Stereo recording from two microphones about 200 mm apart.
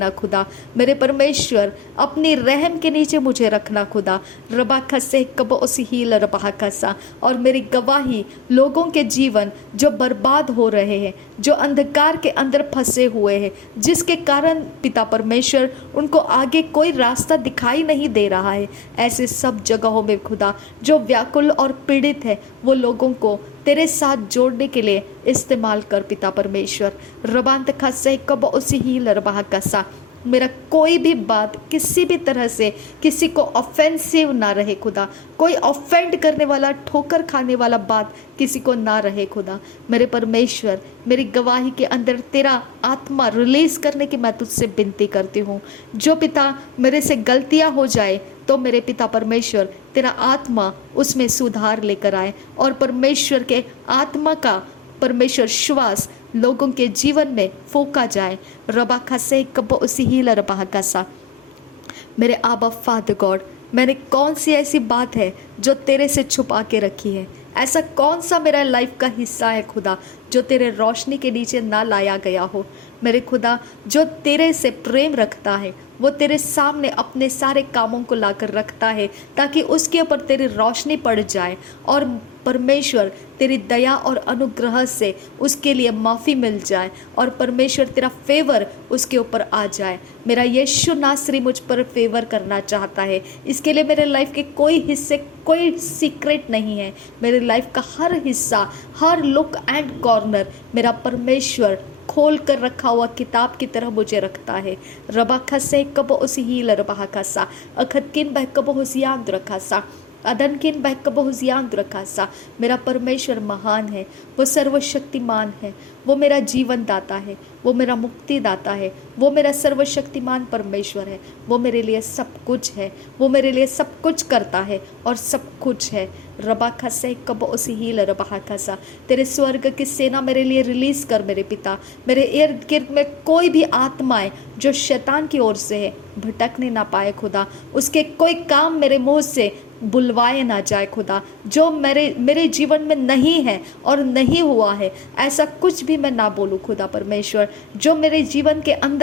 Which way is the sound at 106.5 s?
40° left (ahead or behind).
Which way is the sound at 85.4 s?
45° left (ahead or behind).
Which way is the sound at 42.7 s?
50° left (ahead or behind).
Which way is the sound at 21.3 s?
40° left (ahead or behind).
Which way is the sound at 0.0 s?
45° left (ahead or behind).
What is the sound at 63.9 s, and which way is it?
A woman's voice, 50° left (ahead or behind).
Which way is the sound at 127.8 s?
40° left (ahead or behind).